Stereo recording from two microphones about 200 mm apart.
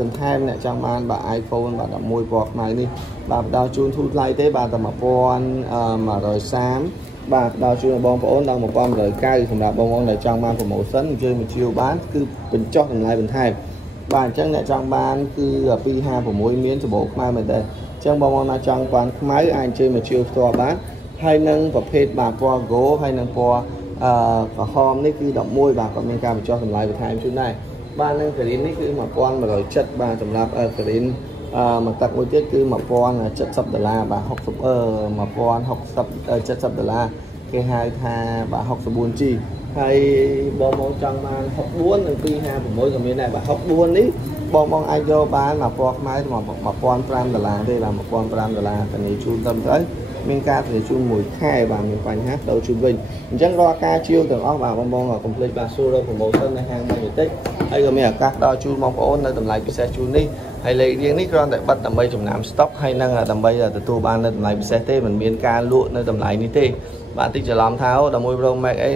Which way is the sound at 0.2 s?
15° right (ahead or behind).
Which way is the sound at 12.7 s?
40° right (ahead or behind).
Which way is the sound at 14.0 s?
15° right (ahead or behind).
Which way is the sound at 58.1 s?
10° right (ahead or behind).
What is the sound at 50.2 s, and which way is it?
Speech, 15° right (ahead or behind).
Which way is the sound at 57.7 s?
35° right (ahead or behind).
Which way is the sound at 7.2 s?
35° right (ahead or behind).